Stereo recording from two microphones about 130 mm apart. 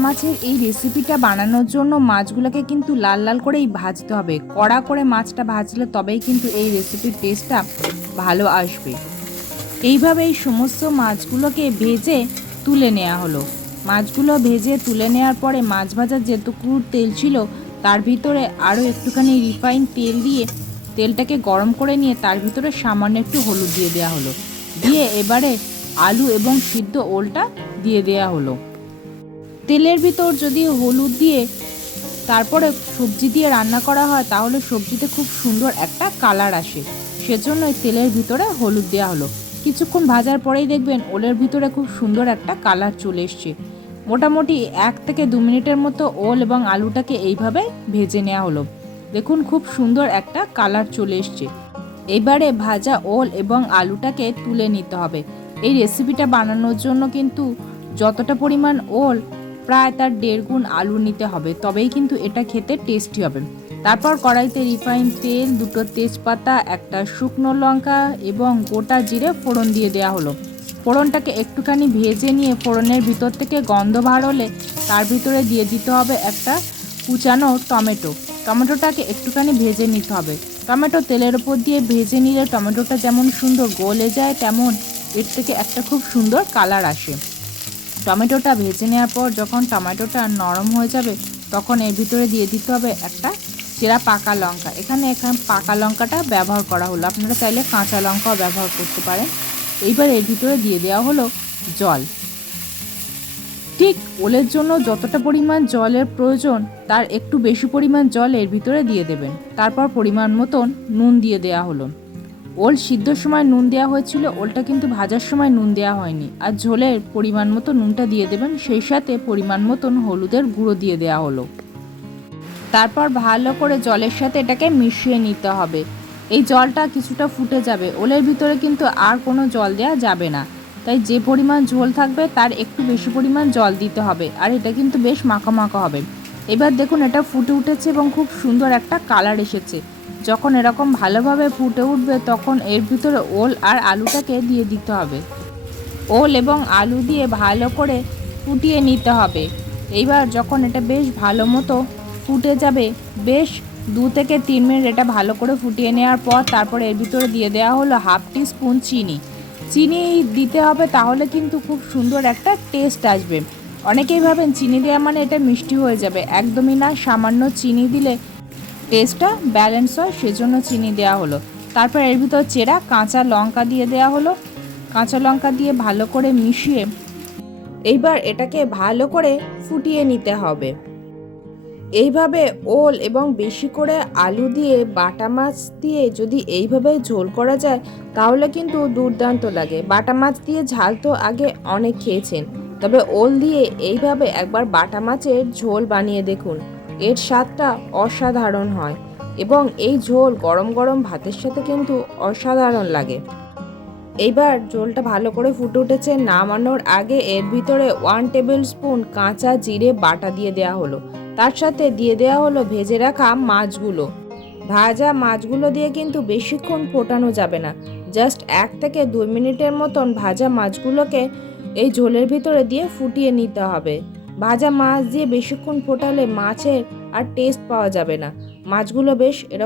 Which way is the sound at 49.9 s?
45° left (ahead or behind).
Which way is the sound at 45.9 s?
40° left (ahead or behind).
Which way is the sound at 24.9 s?
45° left (ahead or behind).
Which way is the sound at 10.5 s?
35° left (ahead or behind).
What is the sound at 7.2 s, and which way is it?
A woman's voice, 40° left (ahead or behind).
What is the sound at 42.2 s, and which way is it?
Speech, 40° left (ahead or behind).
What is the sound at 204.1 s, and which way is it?
A woman's voice, 50° left (ahead or behind).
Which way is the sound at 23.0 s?
35° left (ahead or behind).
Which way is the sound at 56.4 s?
30° left (ahead or behind).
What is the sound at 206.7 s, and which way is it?
A woman's voice, 50° left (ahead or behind).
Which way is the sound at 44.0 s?
35° left (ahead or behind).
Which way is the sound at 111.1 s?
40° left (ahead or behind).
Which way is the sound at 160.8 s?
40° left (ahead or behind).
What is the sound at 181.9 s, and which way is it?
Speech, 45° left (ahead or behind).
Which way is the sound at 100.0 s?
40° left (ahead or behind).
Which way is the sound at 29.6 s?
50° left (ahead or behind).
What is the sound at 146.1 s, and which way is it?
Speech, 45° left (ahead or behind).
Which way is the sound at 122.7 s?
50° left (ahead or behind).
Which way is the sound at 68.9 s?
35° left (ahead or behind).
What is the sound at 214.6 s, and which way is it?
Speech, 50° left (ahead or behind).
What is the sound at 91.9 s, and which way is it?
Speech, 40° left (ahead or behind).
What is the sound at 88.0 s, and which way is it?
Speech, 40° left (ahead or behind).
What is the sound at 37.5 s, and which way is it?
Sizzle, 35° left (ahead or behind).